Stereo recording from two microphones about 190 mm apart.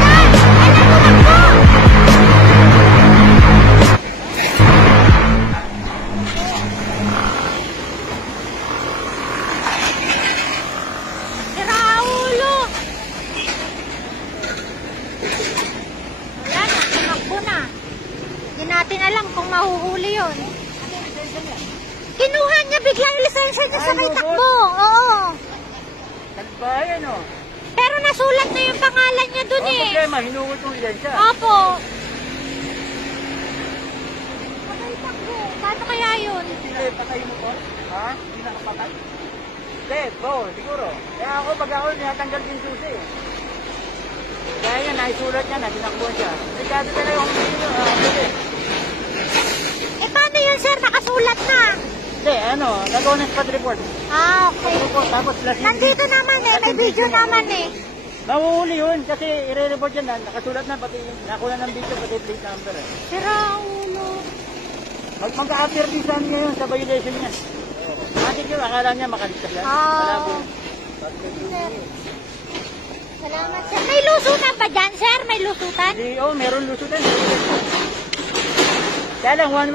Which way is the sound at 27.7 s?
Centre (ahead or behind).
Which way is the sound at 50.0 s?
10° left (ahead or behind).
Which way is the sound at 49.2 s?
55° left (ahead or behind).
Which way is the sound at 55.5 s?
10° left (ahead or behind).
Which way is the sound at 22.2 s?
Centre (ahead or behind).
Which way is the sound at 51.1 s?
10° left (ahead or behind).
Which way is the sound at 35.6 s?
5° right (ahead or behind).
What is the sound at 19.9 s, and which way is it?
Vehicle, centre (ahead or behind).